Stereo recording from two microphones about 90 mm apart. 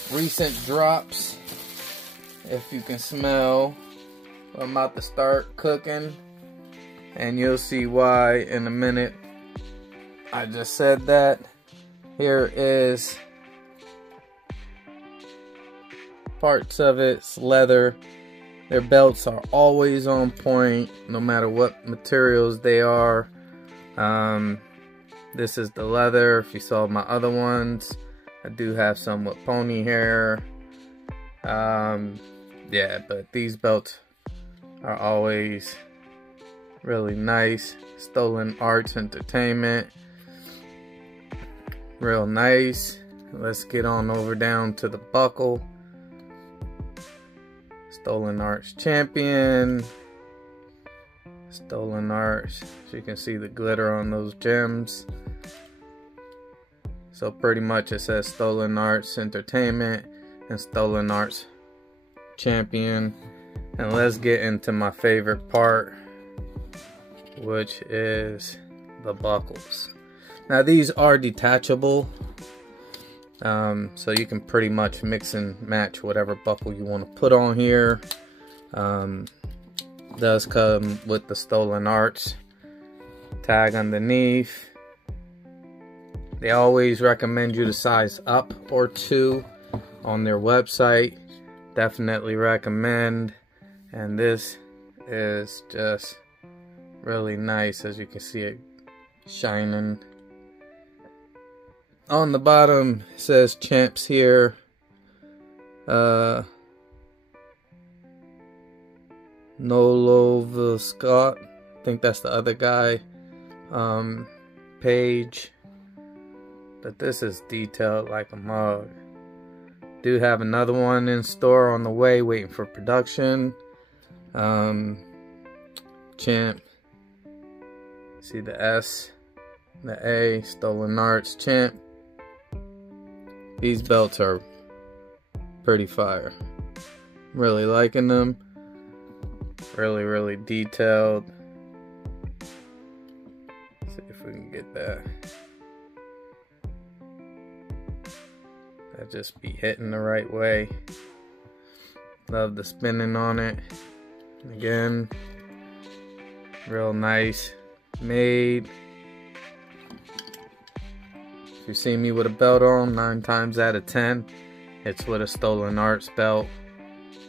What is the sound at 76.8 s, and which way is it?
Speech, 85° right.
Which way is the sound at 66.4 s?
Centre (ahead or behind).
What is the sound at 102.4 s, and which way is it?
Speech, 90° right.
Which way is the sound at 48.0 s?
35° right (ahead or behind).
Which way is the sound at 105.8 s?
90° right.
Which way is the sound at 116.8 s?
30° right (ahead or behind).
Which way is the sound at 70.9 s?
90° right.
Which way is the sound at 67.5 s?
20° right (ahead or behind).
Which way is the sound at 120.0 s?
5° right (ahead or behind).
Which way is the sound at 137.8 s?
90° right.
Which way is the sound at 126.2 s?
90° right.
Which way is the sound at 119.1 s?
Centre (ahead or behind).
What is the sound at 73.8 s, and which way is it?
Speech, 20° right (ahead or behind).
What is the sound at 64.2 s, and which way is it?
Speech, 15° right (ahead or behind).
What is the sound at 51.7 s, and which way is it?
Speech, 25° right (ahead or behind).